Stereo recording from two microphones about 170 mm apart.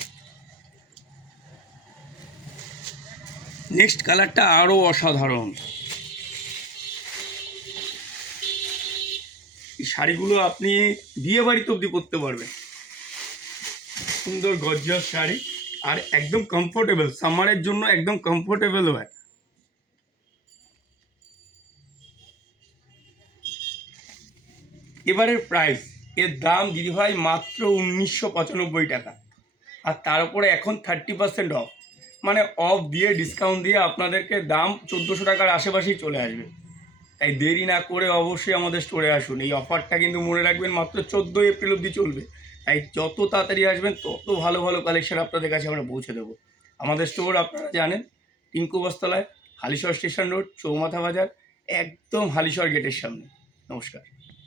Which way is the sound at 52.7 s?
20° left (ahead or behind).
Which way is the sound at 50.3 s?
10° left (ahead or behind).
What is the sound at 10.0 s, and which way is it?
Speech, 25° left (ahead or behind).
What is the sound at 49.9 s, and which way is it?
Speech, 25° left (ahead or behind).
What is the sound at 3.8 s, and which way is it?
Speech, 75° left (ahead or behind).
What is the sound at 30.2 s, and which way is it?
Speech, 25° left (ahead or behind).